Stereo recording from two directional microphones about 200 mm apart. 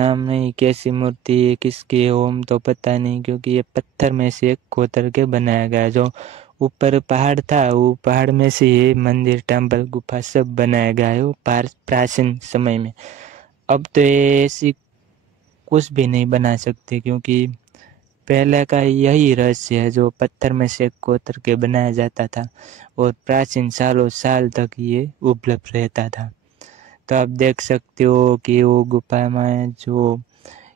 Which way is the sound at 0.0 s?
25° right (ahead or behind).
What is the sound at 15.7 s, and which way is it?
Speech, 35° right (ahead or behind).